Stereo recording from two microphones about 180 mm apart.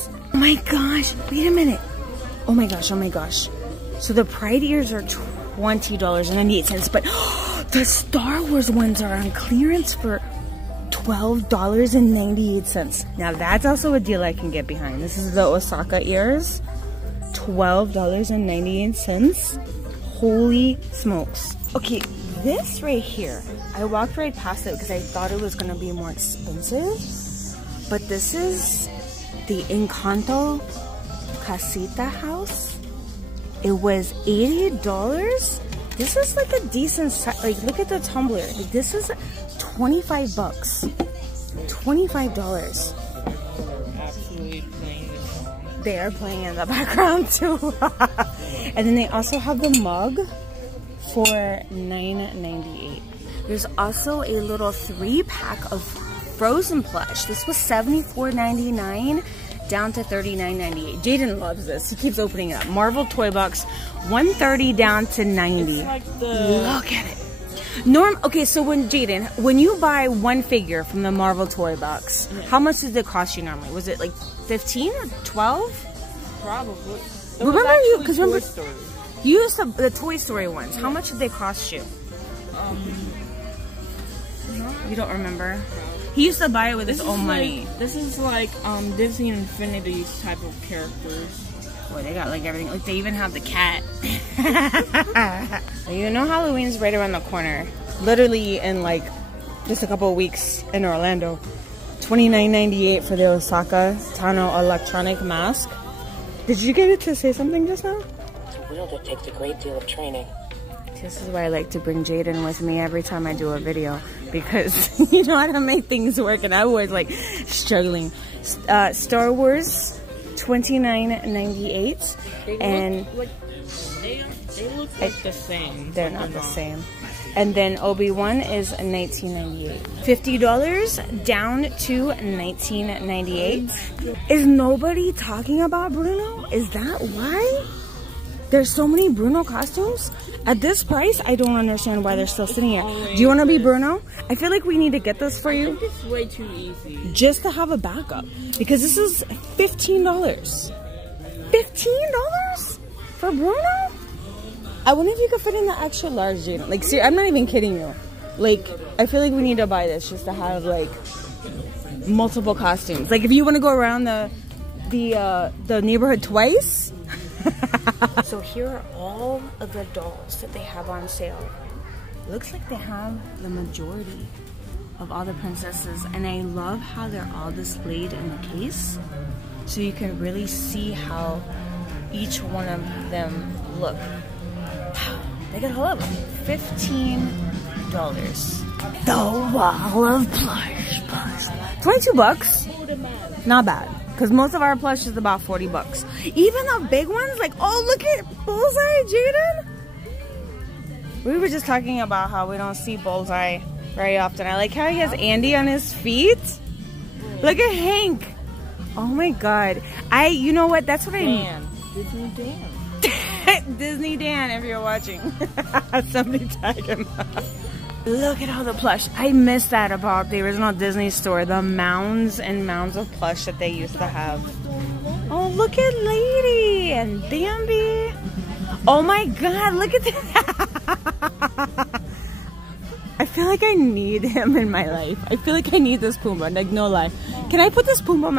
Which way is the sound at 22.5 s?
5° left (ahead or behind).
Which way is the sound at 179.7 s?
Centre (ahead or behind).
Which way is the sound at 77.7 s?
25° right (ahead or behind).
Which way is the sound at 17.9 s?
40° right (ahead or behind).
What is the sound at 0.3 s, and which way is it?
A woman's voice, 15° right (ahead or behind).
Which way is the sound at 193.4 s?
20° right (ahead or behind).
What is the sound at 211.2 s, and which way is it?
Speech, 10° left (ahead or behind).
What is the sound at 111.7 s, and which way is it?
Speech, 15° right (ahead or behind).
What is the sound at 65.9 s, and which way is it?
Speech, 35° left (ahead or behind).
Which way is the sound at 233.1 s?
15° right (ahead or behind).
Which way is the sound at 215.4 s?
15° right (ahead or behind).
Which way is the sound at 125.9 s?
15° right (ahead or behind).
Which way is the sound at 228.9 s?
Centre (ahead or behind).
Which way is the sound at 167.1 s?
15° right (ahead or behind).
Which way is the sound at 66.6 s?
5° right (ahead or behind).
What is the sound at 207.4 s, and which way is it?
A woman's voice, centre (ahead or behind).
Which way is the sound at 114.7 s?
20° right (ahead or behind).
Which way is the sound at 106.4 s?
15° right (ahead or behind).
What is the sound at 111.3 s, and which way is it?
Speech, 5° right (ahead or behind).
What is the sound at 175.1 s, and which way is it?
A woman's voice, 5° left (ahead or behind).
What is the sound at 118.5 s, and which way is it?
Speech, 15° right (ahead or behind).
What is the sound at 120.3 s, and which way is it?
A woman's voice, 15° right (ahead or behind).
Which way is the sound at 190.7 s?
10° right (ahead or behind).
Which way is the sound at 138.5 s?
25° right (ahead or behind).